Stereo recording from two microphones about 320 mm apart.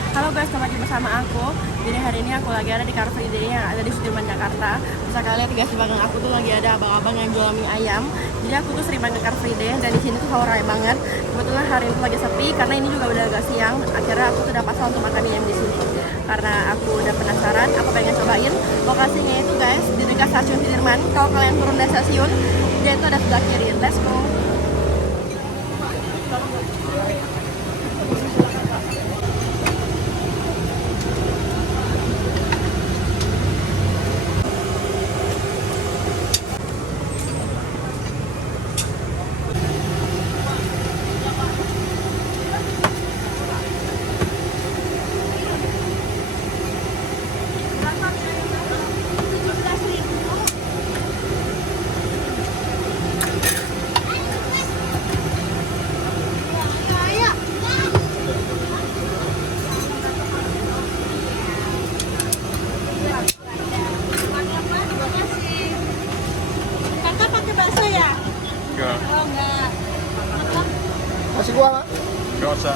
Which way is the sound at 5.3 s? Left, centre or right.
Centre.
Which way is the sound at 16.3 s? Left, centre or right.
Centre.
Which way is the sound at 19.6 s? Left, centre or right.
Centre.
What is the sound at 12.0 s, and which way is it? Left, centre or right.
Speech, centre.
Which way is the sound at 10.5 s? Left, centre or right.
Centre.